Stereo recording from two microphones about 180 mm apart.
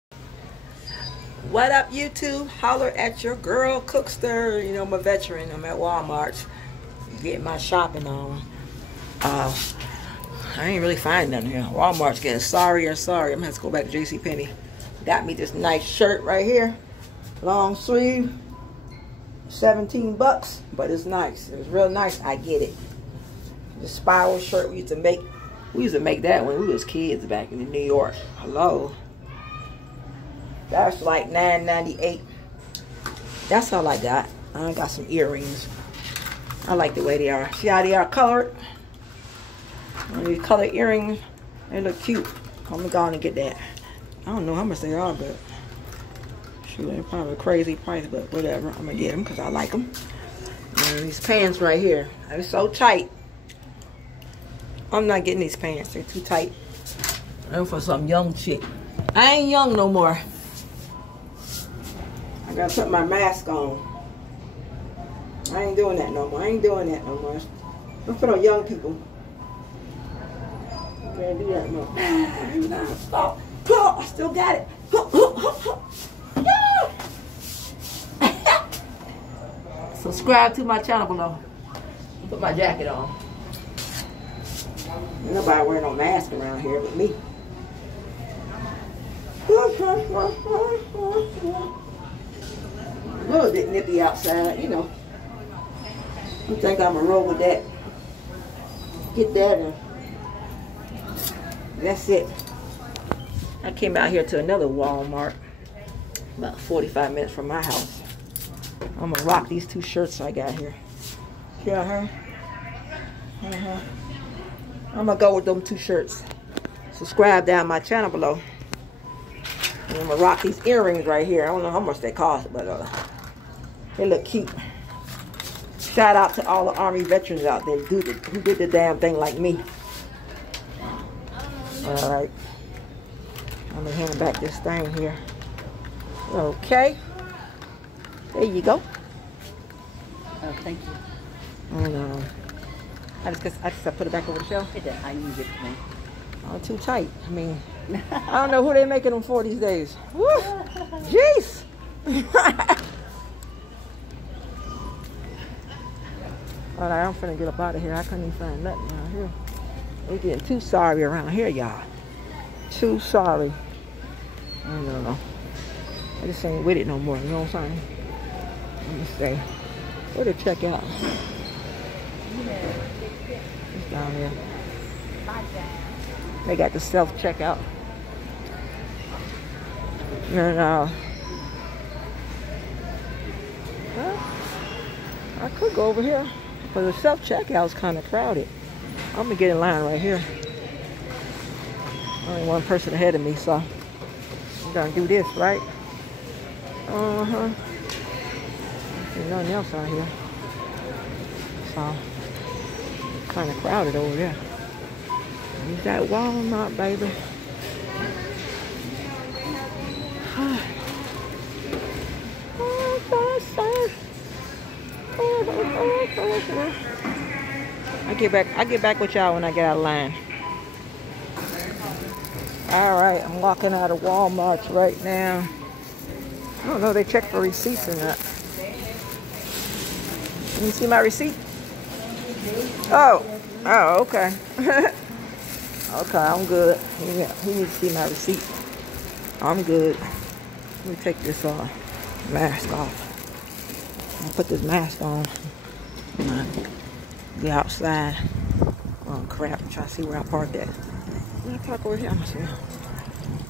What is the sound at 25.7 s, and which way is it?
Speech, 10° right (ahead or behind).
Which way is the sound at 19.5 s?
25° right (ahead or behind).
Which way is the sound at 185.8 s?
30° right (ahead or behind).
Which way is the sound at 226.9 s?
20° right (ahead or behind).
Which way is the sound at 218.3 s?
Centre (ahead or behind).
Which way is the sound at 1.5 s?
5° left (ahead or behind).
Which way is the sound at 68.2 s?
20° right (ahead or behind).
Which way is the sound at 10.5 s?
5° right (ahead or behind).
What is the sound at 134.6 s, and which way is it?
Speech, 15° right (ahead or behind).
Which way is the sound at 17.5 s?
30° right (ahead or behind).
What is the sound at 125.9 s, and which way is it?
Speech, 10° right (ahead or behind).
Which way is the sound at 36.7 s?
15° right (ahead or behind).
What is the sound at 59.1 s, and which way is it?
A woman's voice, 25° right (ahead or behind).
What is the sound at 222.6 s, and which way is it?
Speech, 25° right (ahead or behind).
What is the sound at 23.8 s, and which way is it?
Speech, 25° right (ahead or behind).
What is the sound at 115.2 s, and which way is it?
Speech, 5° right (ahead or behind).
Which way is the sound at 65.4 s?
20° right (ahead or behind).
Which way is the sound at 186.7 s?
15° right (ahead or behind).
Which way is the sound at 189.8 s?
25° right (ahead or behind).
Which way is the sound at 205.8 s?
10° right (ahead or behind).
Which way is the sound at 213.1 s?
10° right (ahead or behind).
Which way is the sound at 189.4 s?
10° right (ahead or behind).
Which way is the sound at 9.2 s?
Centre (ahead or behind).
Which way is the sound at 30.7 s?
25° right (ahead or behind).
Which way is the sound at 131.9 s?
20° right (ahead or behind).